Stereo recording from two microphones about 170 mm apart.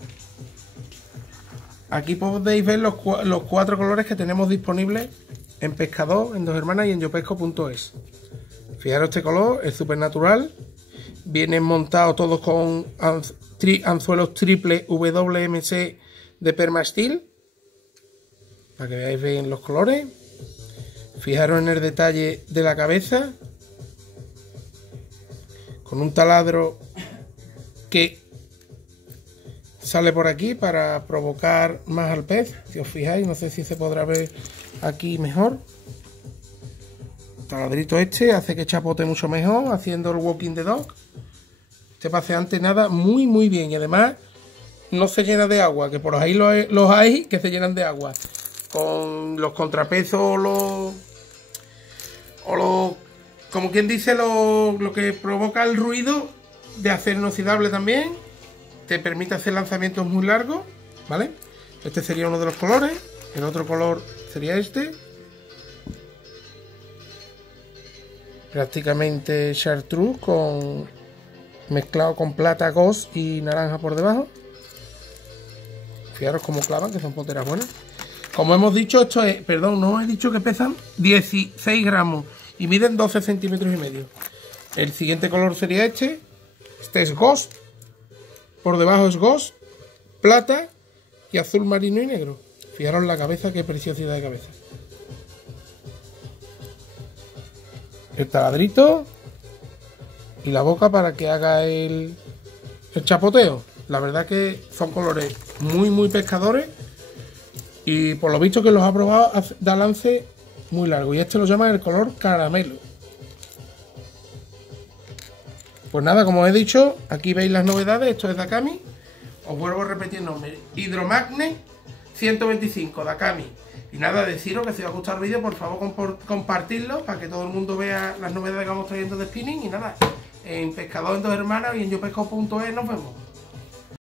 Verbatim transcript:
Aquí podéis ver los, los cuatro colores que tenemos disponibles en Pescador, en Dos Hermanas y en yo pesco punto es. Fijaros este color, es súper natural. Vienen montados todos con tri, anzuelos triple W M C de Permasteel, para que veáis bien los colores. Fijaros en el detalle de la cabeza, con un taladro que sale por aquí para provocar más al pez. Si os fijáis, no sé si se podrá ver aquí mejor. El taladrito este hace que chapote mucho mejor, haciendo el walking the dog. Este paseante nada muy muy bien, y además no se llena de agua, que por ahí los hay que se llenan de agua. Con los contrapesos o los... o los... como quien dice, lo, lo que provoca el ruido de acero inoxidable también. Te permite hacer lanzamientos muy largos, ¿vale? Este sería uno de los colores. El otro color sería este. Prácticamente chartreuse con... mezclado con plata, ghost y naranja por debajo. Fijaros cómo clavan, que son ponteras buenas. Como hemos dicho, esto es, perdón, no he dicho que pesan dieciséis gramos y miden doce centímetros y medio. El siguiente color sería este. Este es ghost. Por debajo es ghost, plata y azul marino y negro. Fijaros la cabeza, qué preciosidad de cabeza. El taladrito y la boca para que haga el, el chapoteo. La verdad que son colores muy muy pescadores, y por lo visto que los ha probado da lance muy largo, y este lo llaman el color caramelo. Pues nada, como os he dicho, aquí veis las novedades. Esto es Dakami. Os vuelvo a repetir el nombre: Hydromagne ciento veinticinco Dakami. Y nada, deciros que si os ha gustado el vídeo, por favor compartidlo para que todo el mundo vea las novedades que vamos trayendo de spinning. Y nada, en Pescador, en Dos Hermanas y en yo pesco punto es nos vemos.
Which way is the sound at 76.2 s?
20° left (ahead or behind).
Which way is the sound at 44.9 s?
35° left (ahead or behind).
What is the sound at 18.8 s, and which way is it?
Speech, 25° left (ahead or behind).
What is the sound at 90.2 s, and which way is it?
A man's voice, 50° left (ahead or behind).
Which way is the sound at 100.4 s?
25° left (ahead or behind).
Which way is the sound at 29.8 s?
40° left (ahead or behind).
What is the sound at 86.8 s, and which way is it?
Speech, 15° left (ahead or behind).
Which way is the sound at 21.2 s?
30° left (ahead or behind).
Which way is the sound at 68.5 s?
20° left (ahead or behind).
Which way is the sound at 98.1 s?
20° left (ahead or behind).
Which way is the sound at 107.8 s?
20° left (ahead or behind).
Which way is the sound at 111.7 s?
40° left (ahead or behind).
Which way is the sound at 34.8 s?
20° left (ahead or behind).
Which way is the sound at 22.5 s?
30° left (ahead or behind).